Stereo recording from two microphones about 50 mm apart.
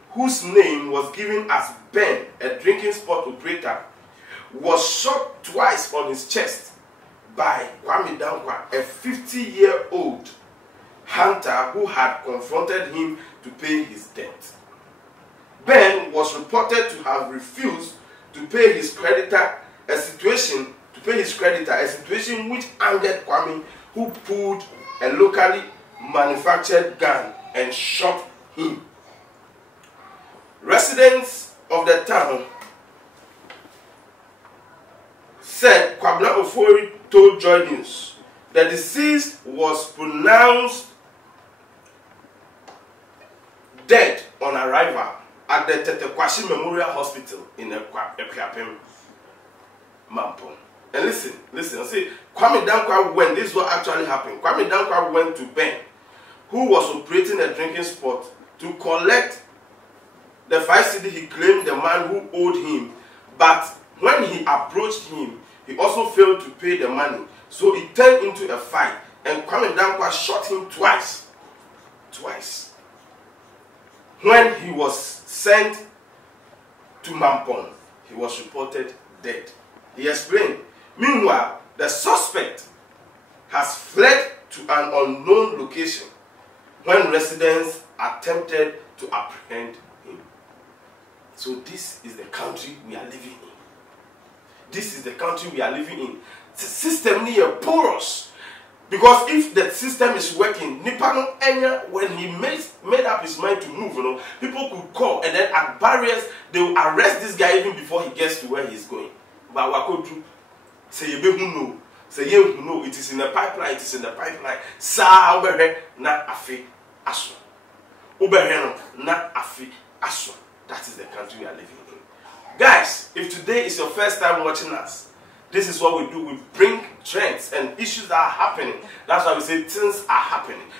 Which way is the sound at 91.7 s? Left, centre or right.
Centre.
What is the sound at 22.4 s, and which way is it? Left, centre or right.
Speech, centre.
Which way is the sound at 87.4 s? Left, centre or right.
Centre.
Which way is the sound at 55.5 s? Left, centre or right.
Centre.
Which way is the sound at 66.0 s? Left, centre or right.
Centre.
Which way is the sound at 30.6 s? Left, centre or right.
Centre.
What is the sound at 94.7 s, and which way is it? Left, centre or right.
Speech, centre.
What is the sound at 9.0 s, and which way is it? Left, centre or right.
Speech, centre.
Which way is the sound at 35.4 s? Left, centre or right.
Centre.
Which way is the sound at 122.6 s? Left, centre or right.
Centre.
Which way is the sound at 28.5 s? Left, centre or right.
Centre.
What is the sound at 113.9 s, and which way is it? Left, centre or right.
A man's voice, right.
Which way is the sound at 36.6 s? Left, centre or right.
Centre.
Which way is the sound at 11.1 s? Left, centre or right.
Centre.